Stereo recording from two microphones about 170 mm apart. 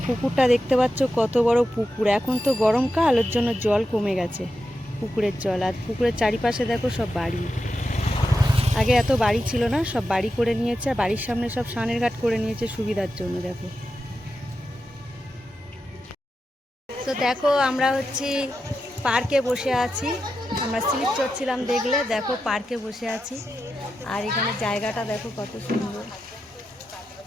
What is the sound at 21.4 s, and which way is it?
A woman's voice, centre (ahead or behind).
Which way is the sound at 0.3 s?
5° right (ahead or behind).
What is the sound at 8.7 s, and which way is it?
Speech, centre (ahead or behind).